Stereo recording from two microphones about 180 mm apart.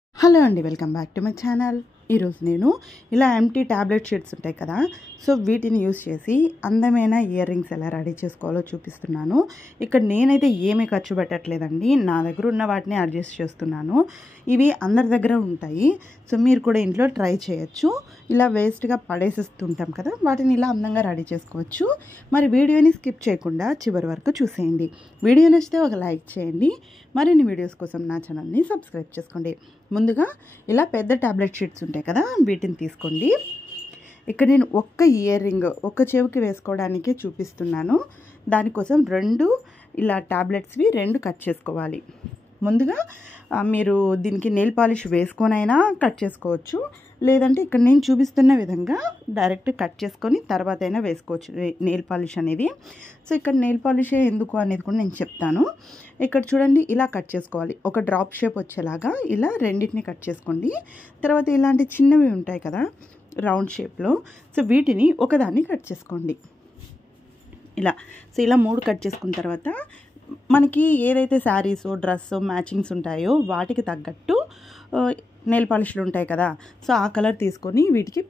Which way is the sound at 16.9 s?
15° right (ahead or behind).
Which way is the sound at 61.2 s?
10° left (ahead or behind).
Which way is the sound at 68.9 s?
Centre (ahead or behind).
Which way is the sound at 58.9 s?
10° left (ahead or behind).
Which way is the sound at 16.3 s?
5° left (ahead or behind).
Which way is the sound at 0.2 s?
15° left (ahead or behind).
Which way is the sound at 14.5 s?
10° right (ahead or behind).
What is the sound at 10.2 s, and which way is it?
Speech, 5° left (ahead or behind).